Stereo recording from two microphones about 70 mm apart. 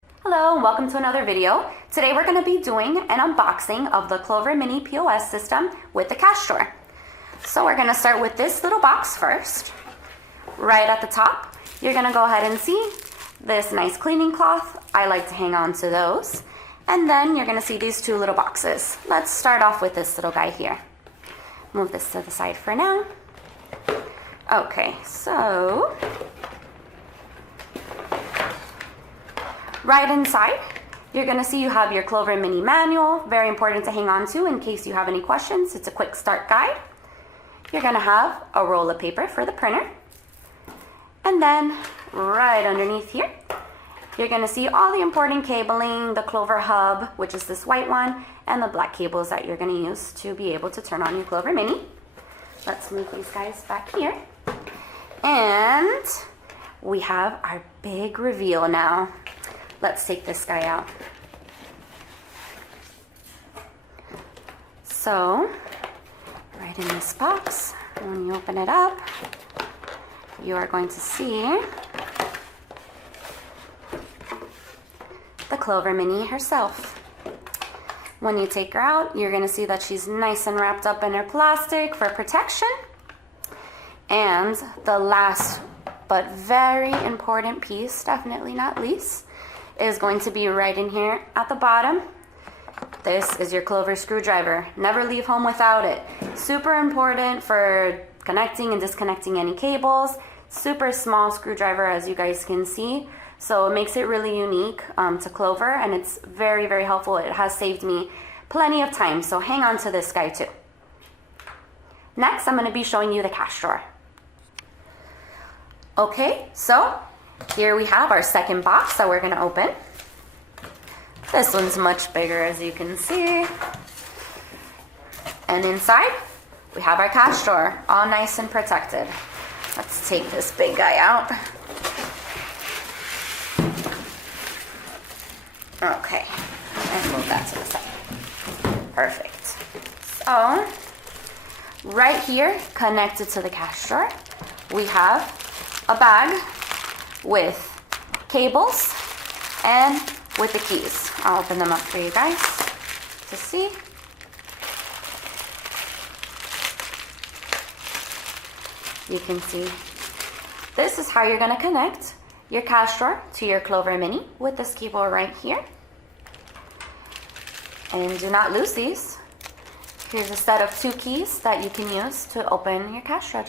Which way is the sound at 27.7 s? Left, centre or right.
Centre.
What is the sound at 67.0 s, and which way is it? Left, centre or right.
A woman's voice, right.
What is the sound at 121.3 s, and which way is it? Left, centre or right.
A woman's voice, right.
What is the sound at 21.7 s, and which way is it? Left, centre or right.
A woman's voice, right.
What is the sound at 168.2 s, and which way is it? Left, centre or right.
A woman's voice, right.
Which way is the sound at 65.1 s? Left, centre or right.
Right.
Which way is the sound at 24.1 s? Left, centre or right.
Right.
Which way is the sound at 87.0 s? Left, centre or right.
Right.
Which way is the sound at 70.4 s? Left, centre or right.
Right.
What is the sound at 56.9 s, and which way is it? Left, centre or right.
A woman's voice, right.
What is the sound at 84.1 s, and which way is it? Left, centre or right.
A woman's voice, right.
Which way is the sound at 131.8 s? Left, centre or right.
Centre.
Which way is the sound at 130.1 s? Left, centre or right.
Right.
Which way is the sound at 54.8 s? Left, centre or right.
Right.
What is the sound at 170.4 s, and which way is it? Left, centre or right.
A woman's voice, right.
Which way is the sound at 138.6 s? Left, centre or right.
Right.